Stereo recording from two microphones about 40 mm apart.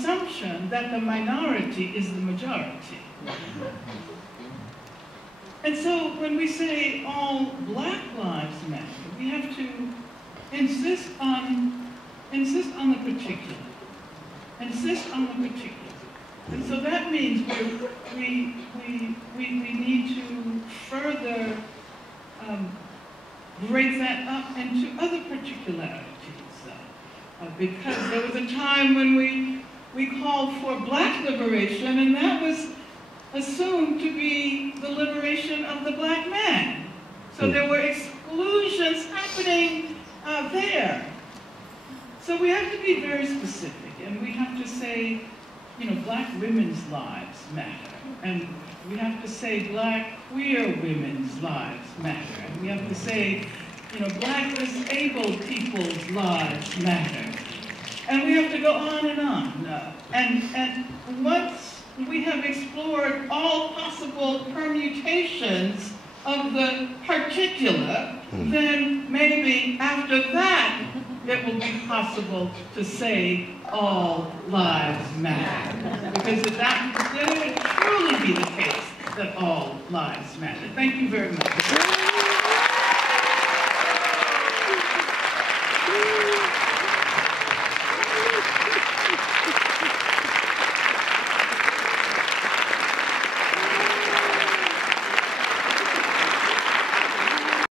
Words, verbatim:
assumption that the minority is the majority. And so when we say all Black lives matter, we have to insist on, insist on the particular. Insist on the particular. And so that means we, we, we, we, we need to further um, break that up into other particularities. Uh, because there was a time when we, we called for Black liberation, and that was assumed to be the liberation of the Black man. So there were exclusions happening uh, there. So we have to be very specific, and we have to say, you know, Black women's lives matter, and we have to say Black queer women's lives matter, and we have to say, you know, Black disabled people's lives matter, and we have to go on and on. Uh, and and once we have explored all possible permutations of the particular, then maybe after that it will be possible to say all lives matter. Because if that then it would truly be the case that all lives matter. Thank you very much.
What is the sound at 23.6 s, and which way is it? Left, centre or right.
A woman's voice, centre.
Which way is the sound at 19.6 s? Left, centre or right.
Centre.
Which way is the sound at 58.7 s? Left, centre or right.
Centre.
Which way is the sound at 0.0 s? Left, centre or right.
Centre.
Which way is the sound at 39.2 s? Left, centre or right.
Left.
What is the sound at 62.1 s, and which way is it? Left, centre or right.
A man's voice, centre.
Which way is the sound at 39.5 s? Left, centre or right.
Centre.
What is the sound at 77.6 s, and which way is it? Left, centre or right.
Applause, centre.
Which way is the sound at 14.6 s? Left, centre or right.
Centre.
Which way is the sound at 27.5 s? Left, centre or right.
Centre.